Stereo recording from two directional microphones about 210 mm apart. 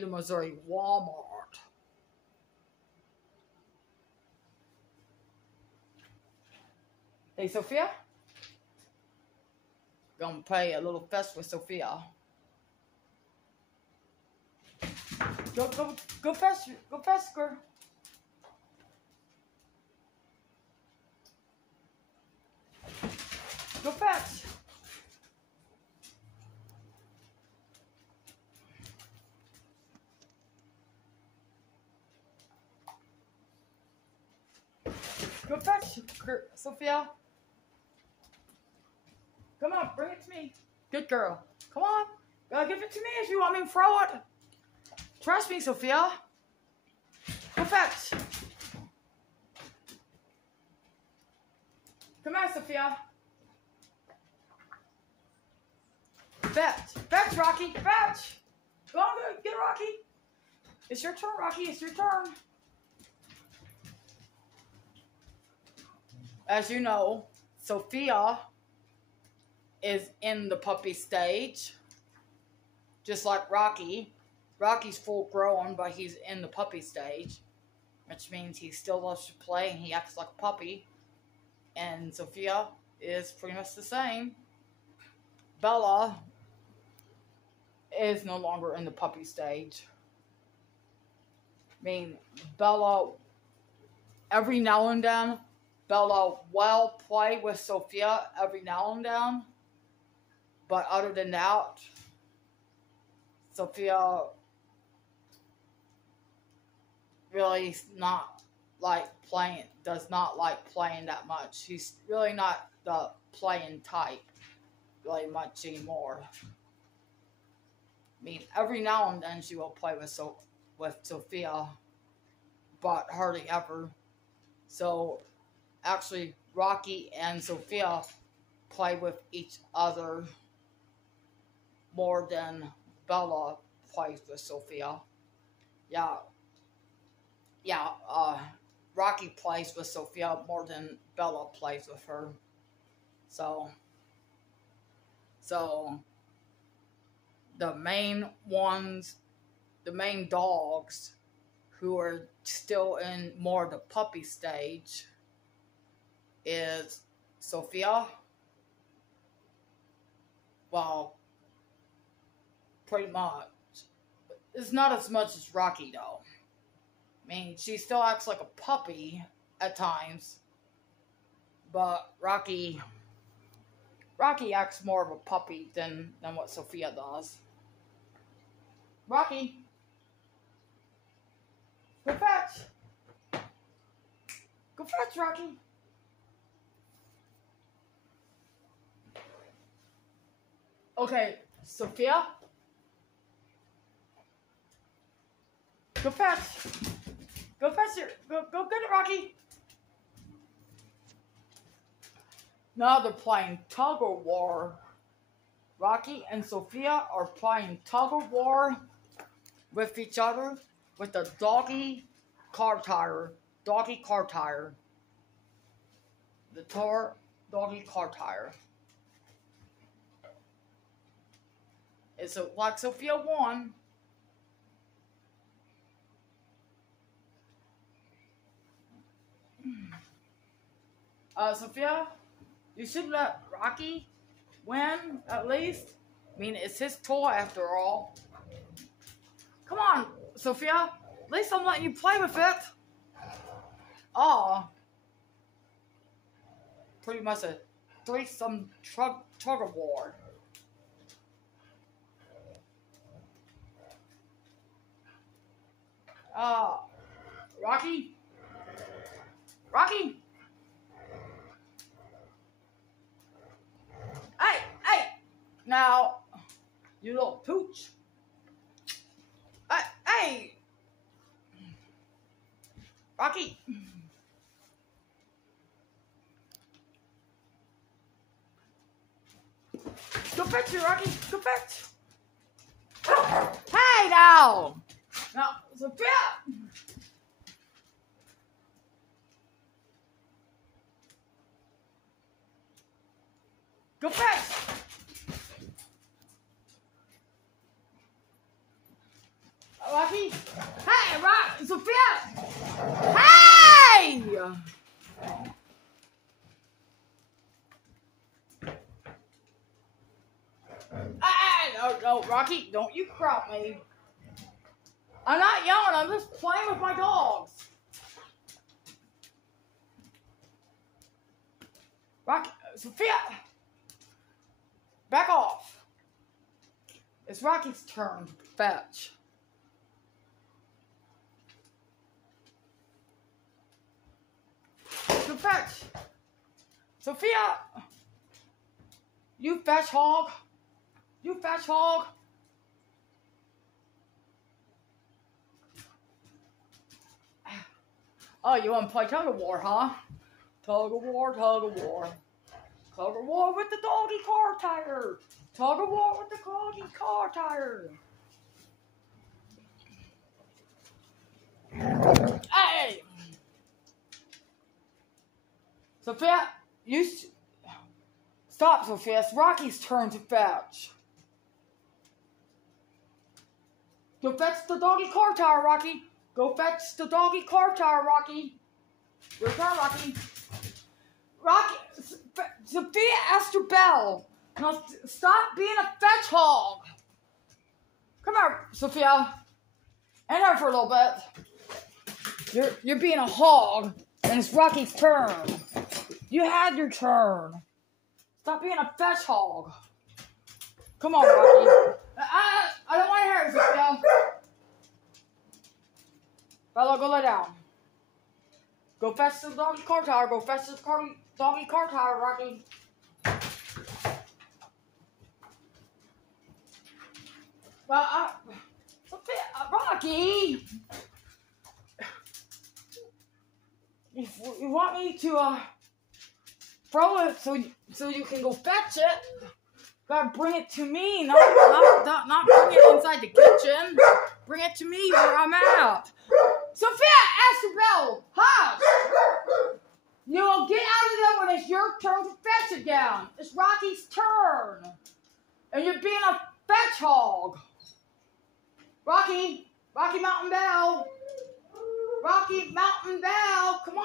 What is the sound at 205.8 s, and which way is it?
Speech, 5° right (ahead or behind).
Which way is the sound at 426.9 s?
Centre (ahead or behind).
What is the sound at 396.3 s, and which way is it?
A woman's voice, 5° left (ahead or behind).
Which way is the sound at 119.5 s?
Centre (ahead or behind).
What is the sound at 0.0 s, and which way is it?
Speech, 5° left (ahead or behind).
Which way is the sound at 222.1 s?
Centre (ahead or behind).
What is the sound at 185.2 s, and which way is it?
Speech, 5° right (ahead or behind).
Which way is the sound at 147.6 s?
Centre (ahead or behind).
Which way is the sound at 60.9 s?
5° left (ahead or behind).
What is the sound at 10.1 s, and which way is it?
Speech, 5° left (ahead or behind).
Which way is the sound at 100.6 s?
Centre (ahead or behind).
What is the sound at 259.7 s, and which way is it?
Speech, 5° left (ahead or behind).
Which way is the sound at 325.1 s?
Centre (ahead or behind).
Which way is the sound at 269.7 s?
Centre (ahead or behind).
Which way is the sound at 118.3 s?
Centre (ahead or behind).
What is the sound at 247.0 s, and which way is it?
Speech, centre (ahead or behind).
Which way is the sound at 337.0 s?
Centre (ahead or behind).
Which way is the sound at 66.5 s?
Centre (ahead or behind).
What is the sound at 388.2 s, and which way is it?
A woman's voice, 5° left (ahead or behind).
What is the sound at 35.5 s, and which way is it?
A man's voice, 10° right (ahead or behind).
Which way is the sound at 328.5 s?
Centre (ahead or behind).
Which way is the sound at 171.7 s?
5° left (ahead or behind).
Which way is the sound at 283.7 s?
5° left (ahead or behind).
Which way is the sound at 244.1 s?
Centre (ahead or behind).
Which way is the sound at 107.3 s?
Centre (ahead or behind).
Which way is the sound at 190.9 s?
10° right (ahead or behind).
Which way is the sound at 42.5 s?
Centre (ahead or behind).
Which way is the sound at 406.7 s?
Centre (ahead or behind).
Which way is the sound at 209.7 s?
Centre (ahead or behind).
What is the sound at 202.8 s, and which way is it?
Speech, centre (ahead or behind).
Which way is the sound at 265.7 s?
10° left (ahead or behind).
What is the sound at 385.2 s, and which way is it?
A woman's voice, centre (ahead or behind).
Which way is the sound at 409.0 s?
10° left (ahead or behind).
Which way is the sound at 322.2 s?
10° right (ahead or behind).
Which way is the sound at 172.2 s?
5° right (ahead or behind).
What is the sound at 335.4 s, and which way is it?
Bouncing, centre (ahead or behind).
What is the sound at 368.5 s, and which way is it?
A woman's voice, 10° left (ahead or behind).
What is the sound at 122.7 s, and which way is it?
Speech, centre (ahead or behind).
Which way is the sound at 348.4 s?
5° right (ahead or behind).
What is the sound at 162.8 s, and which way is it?
Speech, 5° left (ahead or behind).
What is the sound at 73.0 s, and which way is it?
Speech, centre (ahead or behind).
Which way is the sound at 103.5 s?
Centre (ahead or behind).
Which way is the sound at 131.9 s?
Centre (ahead or behind).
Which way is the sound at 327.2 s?
10° right (ahead or behind).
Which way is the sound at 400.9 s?
Centre (ahead or behind).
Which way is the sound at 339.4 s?
5° left (ahead or behind).